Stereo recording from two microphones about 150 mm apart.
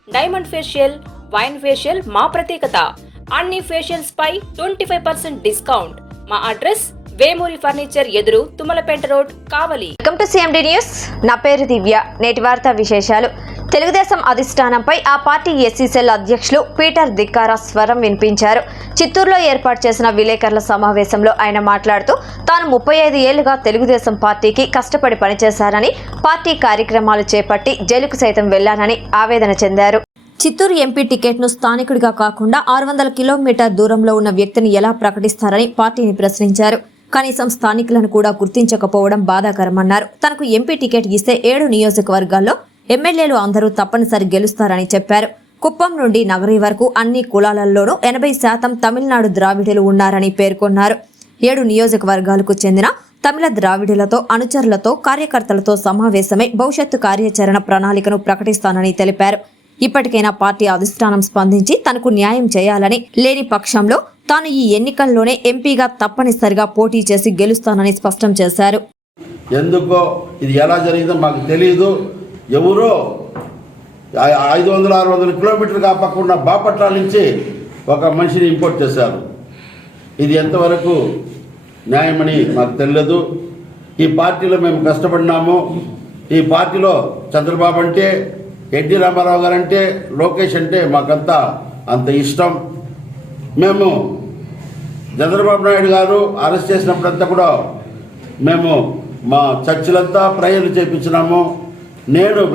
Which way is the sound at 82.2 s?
5° left (ahead or behind).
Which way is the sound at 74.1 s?
15° left (ahead or behind).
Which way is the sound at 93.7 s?
10° left (ahead or behind).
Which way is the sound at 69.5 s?
15° left (ahead or behind).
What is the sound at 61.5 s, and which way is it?
A woman's voice, centre (ahead or behind).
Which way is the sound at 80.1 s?
15° left (ahead or behind).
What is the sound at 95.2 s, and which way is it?
A man's voice, 10° left (ahead or behind).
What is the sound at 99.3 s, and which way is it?
A man's voice, 10° left (ahead or behind).